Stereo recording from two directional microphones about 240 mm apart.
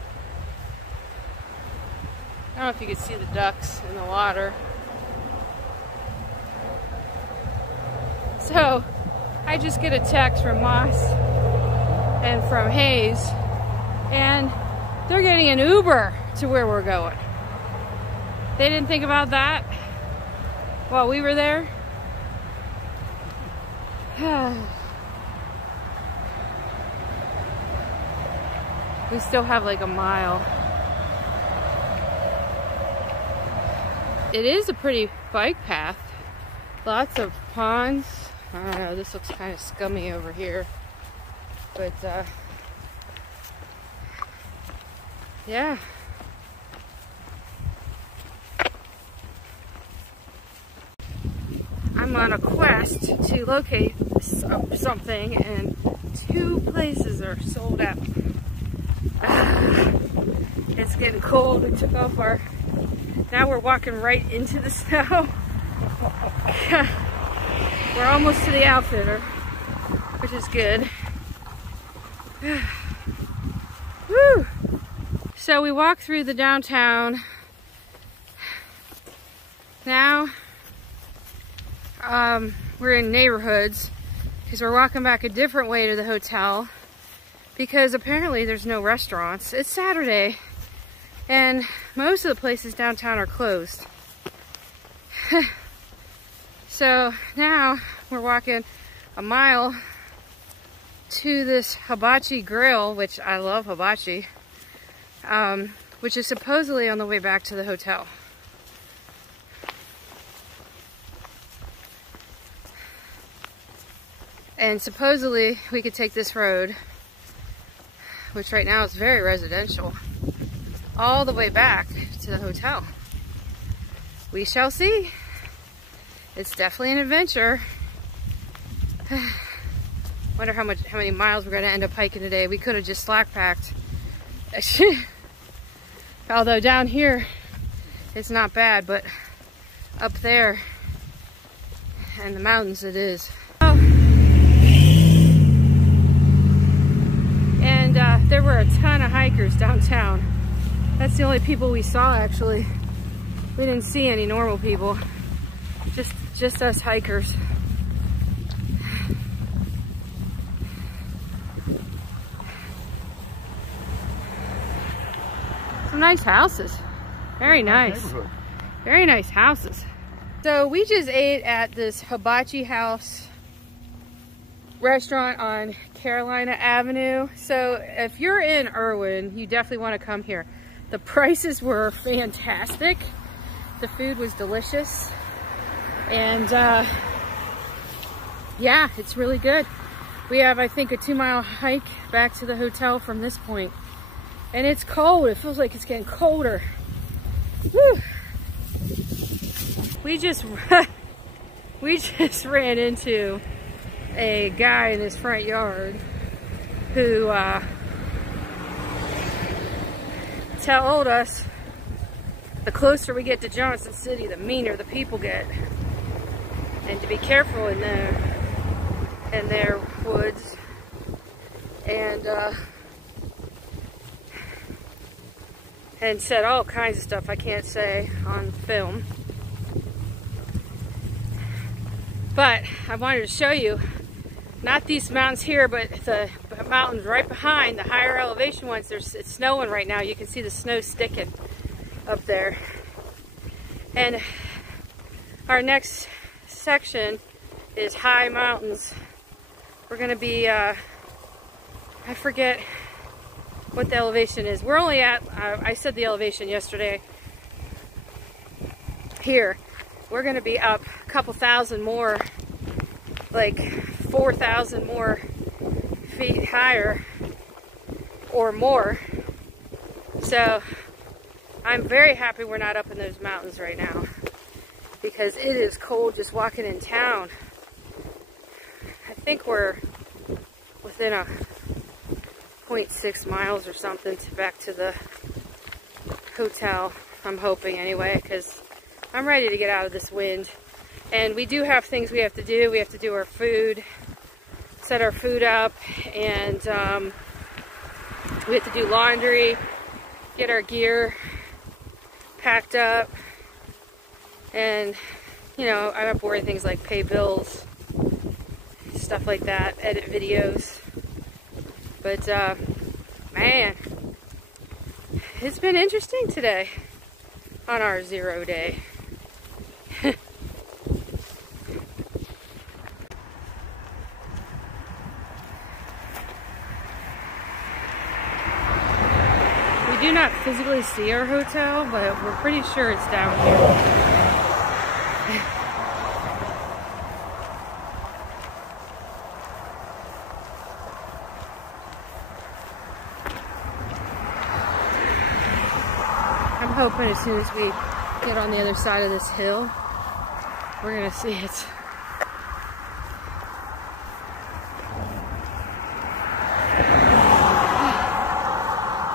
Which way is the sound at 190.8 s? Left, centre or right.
Centre.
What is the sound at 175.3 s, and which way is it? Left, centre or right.
Speech, centre.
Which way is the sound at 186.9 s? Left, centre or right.
Left.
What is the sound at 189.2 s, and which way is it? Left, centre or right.
Speech, centre.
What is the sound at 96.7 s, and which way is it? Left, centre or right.
Speech, centre.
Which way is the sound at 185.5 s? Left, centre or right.
Left.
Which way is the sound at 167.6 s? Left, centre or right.
Right.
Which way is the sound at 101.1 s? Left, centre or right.
Centre.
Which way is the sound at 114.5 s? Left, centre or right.
Centre.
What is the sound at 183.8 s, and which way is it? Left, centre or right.
Speech, right.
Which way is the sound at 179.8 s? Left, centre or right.
Centre.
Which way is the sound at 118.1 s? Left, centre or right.
Centre.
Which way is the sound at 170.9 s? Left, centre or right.
Centre.